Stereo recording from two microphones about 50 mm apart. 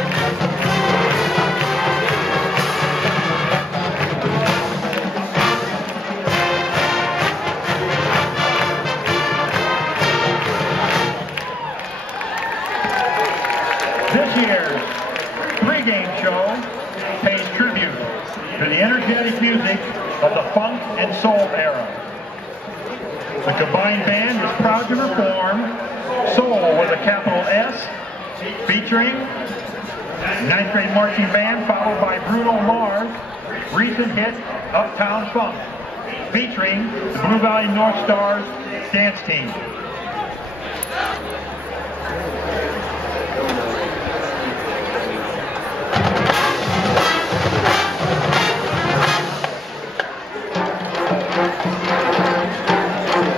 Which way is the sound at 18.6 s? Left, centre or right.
Left.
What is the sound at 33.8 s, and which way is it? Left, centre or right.
A man's voice, left.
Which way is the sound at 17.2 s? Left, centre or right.
Left.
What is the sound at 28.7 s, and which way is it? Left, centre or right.
A man's voice, left.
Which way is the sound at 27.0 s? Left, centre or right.
Left.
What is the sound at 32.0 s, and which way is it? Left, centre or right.
A man's voice, left.